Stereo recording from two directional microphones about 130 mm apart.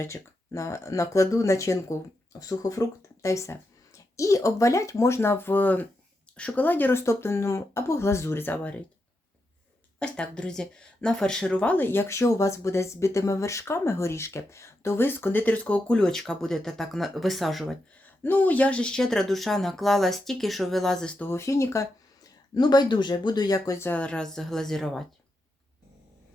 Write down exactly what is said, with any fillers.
накладу начинку в сухофрукт та й все. І обваляти можна в шоколаді розтопленому або глазурь заварити. Ось так, друзі, нафарширували. Якщо у вас буде з збитими вершками горішки, то ви з кондитерського кульочка будете так висаджувати. Ну, я ж щедра душа наклала стільки, що вилазить з того фініка. Ну, байдуже, буду якось зараз глазірувати.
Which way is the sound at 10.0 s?
5° left (ahead or behind).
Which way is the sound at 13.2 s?
25° left (ahead or behind).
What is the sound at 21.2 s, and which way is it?
Speech, 20° left (ahead or behind).